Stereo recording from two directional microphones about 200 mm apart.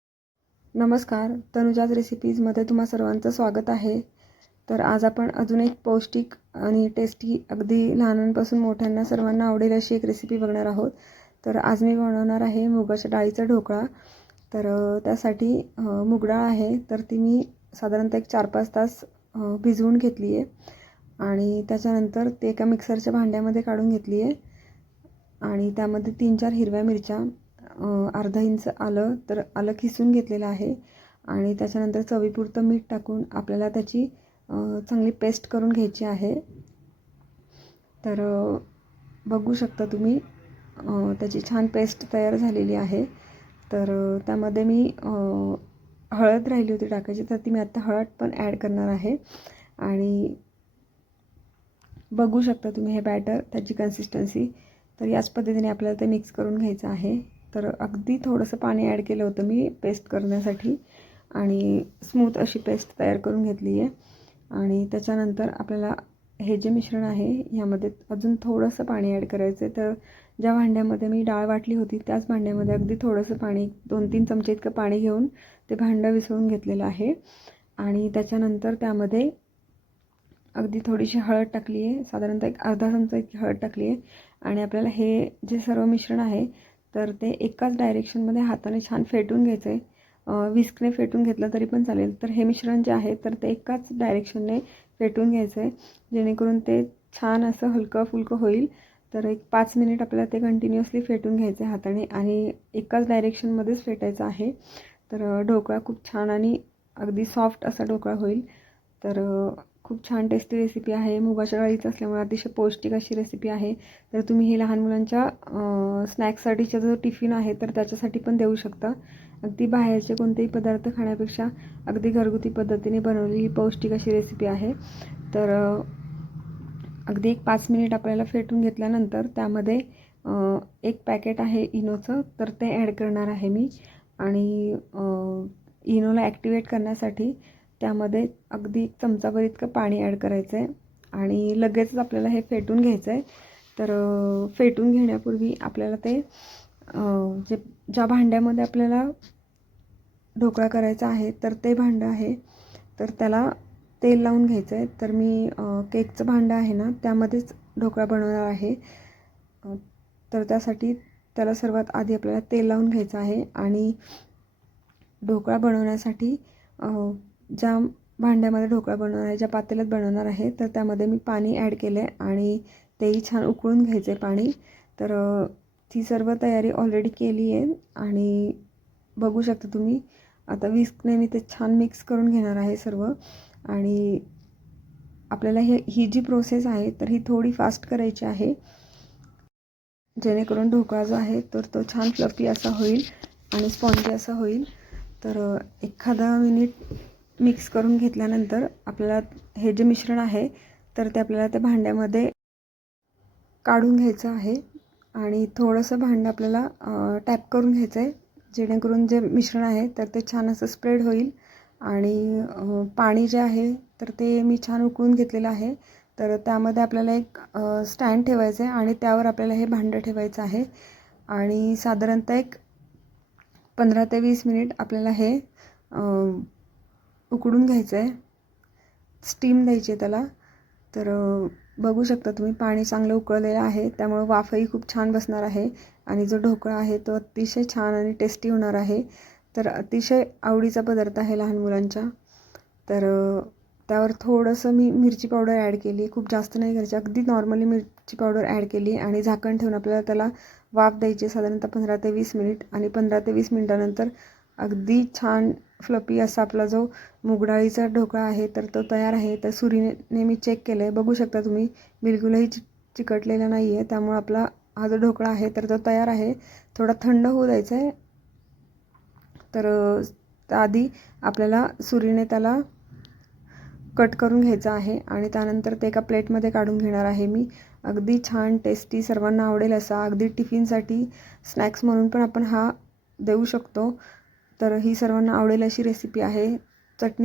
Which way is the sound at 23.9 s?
15° right (ahead or behind).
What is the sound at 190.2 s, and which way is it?
Speech, 10° right (ahead or behind).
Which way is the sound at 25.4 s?
10° right (ahead or behind).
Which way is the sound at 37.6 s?
10° right (ahead or behind).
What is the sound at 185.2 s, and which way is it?
Speech, 10° right (ahead or behind).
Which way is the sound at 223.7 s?
15° right (ahead or behind).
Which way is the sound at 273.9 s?
15° right (ahead or behind).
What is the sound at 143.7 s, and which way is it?
Speech, 10° right (ahead or behind).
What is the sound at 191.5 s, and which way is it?
A woman's voice, 10° right (ahead or behind).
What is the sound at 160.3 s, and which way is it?
Speech, 15° right (ahead or behind).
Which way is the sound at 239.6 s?
15° right (ahead or behind).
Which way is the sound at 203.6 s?
15° right (ahead or behind).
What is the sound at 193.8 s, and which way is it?
A woman's voice, 20° right (ahead or behind).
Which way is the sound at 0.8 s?
15° right (ahead or behind).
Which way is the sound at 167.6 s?
10° right (ahead or behind).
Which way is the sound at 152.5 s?
5° right (ahead or behind).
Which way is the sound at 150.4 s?
15° right (ahead or behind).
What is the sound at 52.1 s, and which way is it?
Speech, 10° right (ahead or behind).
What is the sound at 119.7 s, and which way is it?
A woman's voice, 10° right (ahead or behind).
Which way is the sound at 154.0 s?
15° right (ahead or behind).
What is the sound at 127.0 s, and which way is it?
A woman's voice, 5° right (ahead or behind).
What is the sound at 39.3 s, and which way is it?
A woman's voice, 15° right (ahead or behind).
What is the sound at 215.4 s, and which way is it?
Speech, 15° right (ahead or behind).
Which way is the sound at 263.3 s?
15° right (ahead or behind).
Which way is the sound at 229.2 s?
15° right (ahead or behind).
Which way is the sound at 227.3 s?
15° right (ahead or behind).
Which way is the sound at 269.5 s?
15° right (ahead or behind).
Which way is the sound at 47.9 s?
10° right (ahead or behind).